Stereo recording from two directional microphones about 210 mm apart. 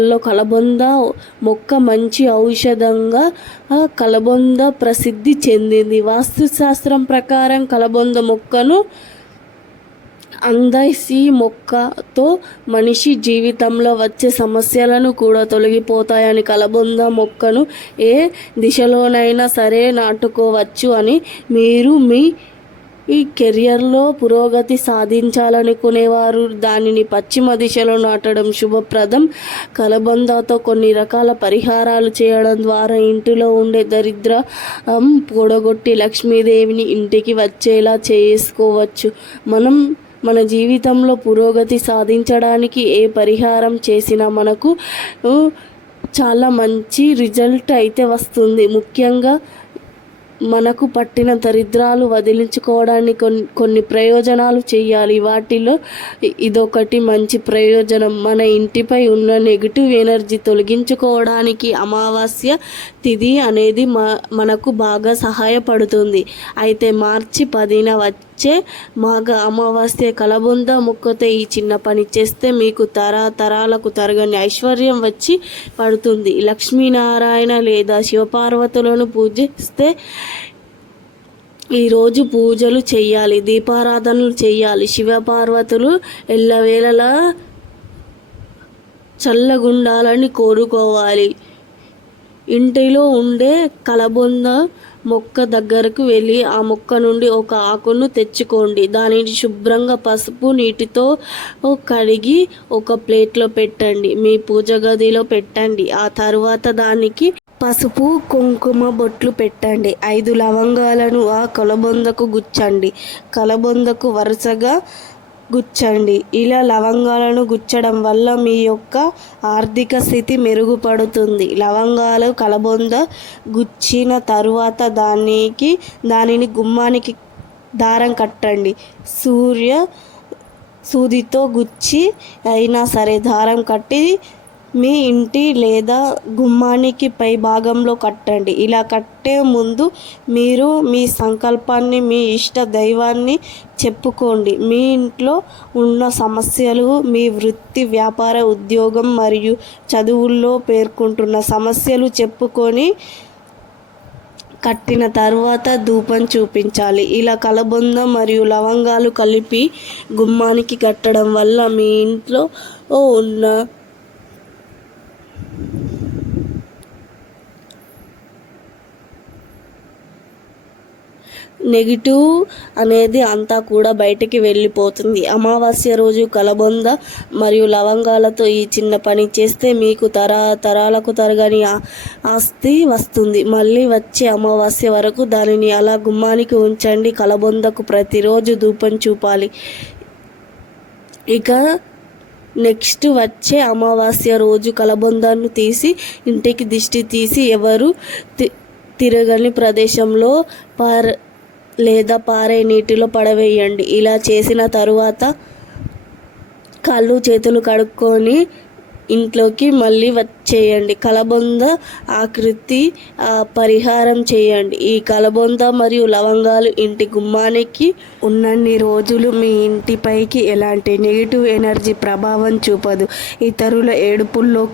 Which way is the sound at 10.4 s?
35° left (ahead or behind).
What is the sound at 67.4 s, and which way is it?
Speech, 35° left (ahead or behind).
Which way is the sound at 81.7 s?
35° left (ahead or behind).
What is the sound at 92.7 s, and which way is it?
A woman's voice, 30° left (ahead or behind).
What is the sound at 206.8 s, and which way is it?
Speech, 35° left (ahead or behind).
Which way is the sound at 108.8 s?
40° left (ahead or behind).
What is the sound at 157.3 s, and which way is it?
Speech, 35° left (ahead or behind).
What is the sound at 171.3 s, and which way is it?
Speech, 30° left (ahead or behind).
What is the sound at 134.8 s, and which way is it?
Speech, 30° left (ahead or behind).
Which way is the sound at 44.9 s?
40° left (ahead or behind).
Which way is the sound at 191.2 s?
35° left (ahead or behind).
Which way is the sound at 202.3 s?
35° left (ahead or behind).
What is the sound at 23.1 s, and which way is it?
Speech, 40° left (ahead or behind).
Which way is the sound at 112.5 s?
40° left (ahead or behind).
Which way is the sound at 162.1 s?
25° left (ahead or behind).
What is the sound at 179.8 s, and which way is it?
Speech, 25° left (ahead or behind).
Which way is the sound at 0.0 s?
35° left (ahead or behind).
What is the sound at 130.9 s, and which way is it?
Speech, 30° left (ahead or behind).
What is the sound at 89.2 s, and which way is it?
Speech, 35° left (ahead or behind).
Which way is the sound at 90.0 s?
35° left (ahead or behind).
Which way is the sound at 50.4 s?
35° left (ahead or behind).